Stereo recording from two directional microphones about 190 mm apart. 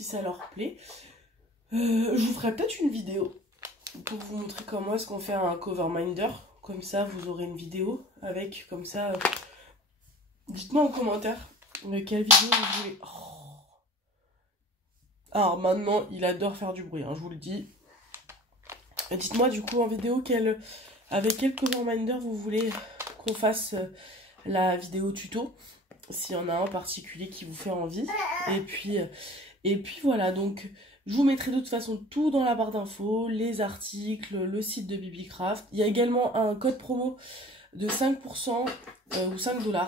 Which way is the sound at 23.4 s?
30° right (ahead or behind).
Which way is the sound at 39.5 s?
25° right (ahead or behind).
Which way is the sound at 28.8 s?
30° right (ahead or behind).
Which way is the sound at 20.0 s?
30° right (ahead or behind).